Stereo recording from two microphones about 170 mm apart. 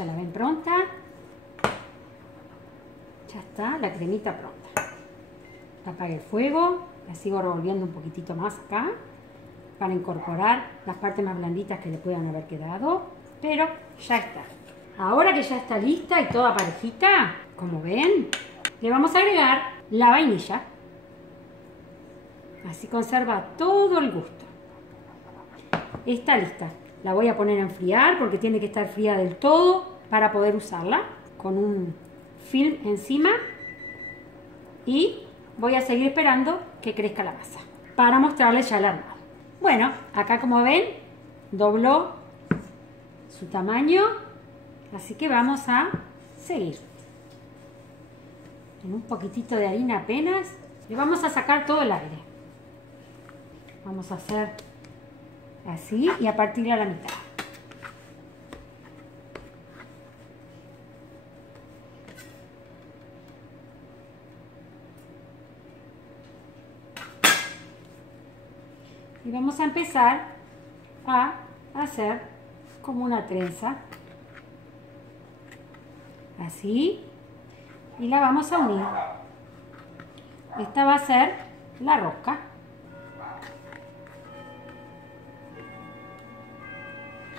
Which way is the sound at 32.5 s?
35° left (ahead or behind).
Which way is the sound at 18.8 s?
35° left (ahead or behind).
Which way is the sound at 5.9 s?
35° left (ahead or behind).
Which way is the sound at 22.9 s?
35° left (ahead or behind).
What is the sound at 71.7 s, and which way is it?
A woman's voice, 30° left (ahead or behind).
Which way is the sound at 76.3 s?
35° left (ahead or behind).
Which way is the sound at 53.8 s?
15° left (ahead or behind).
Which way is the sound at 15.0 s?
25° left (ahead or behind).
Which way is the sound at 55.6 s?
45° left (ahead or behind).